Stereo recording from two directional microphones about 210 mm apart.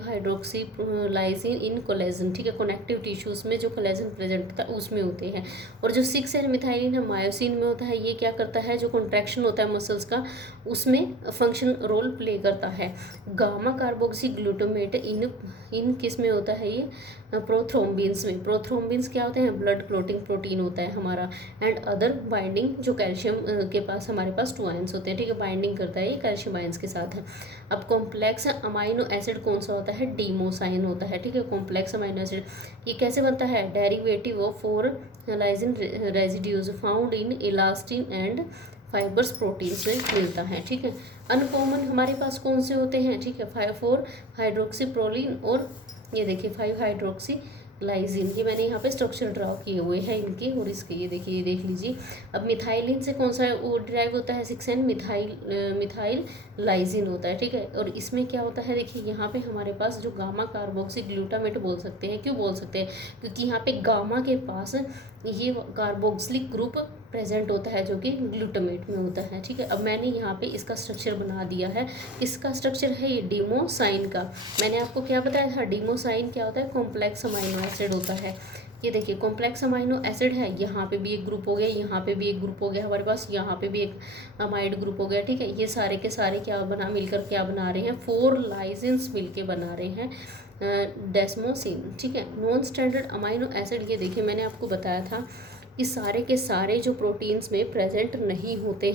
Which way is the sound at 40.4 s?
50° right (ahead or behind).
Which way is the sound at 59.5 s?
55° right (ahead or behind).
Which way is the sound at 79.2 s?
50° right (ahead or behind).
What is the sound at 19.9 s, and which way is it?
A woman's voice, 50° right (ahead or behind).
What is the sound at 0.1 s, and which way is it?
A woman's voice, 50° right (ahead or behind).